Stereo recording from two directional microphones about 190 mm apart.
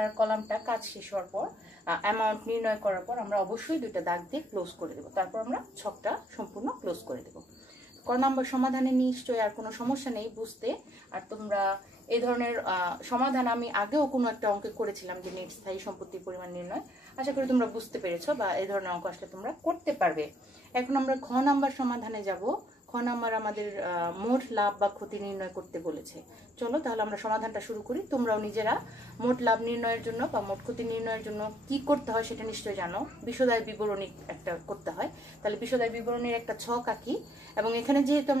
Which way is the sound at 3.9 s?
15° right (ahead or behind).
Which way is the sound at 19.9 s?
10° right (ahead or behind).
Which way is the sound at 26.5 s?
20° right (ahead or behind).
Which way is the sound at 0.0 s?
5° right (ahead or behind).